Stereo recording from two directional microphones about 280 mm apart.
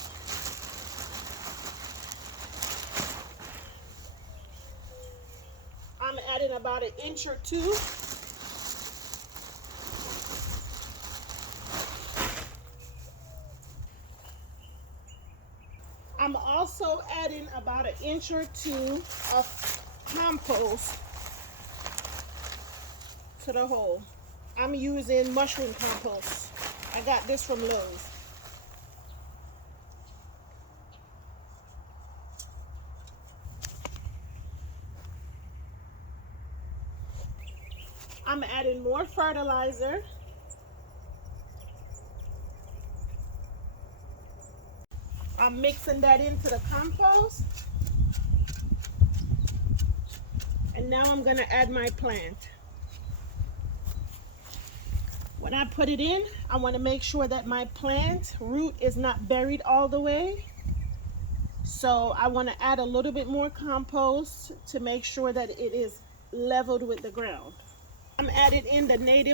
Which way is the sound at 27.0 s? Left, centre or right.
Right.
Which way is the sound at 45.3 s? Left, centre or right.
Right.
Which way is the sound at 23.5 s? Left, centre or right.
Right.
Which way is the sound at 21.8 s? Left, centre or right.
Centre.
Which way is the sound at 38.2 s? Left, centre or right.
Right.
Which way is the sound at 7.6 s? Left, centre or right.
Centre.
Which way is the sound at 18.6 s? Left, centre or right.
Centre.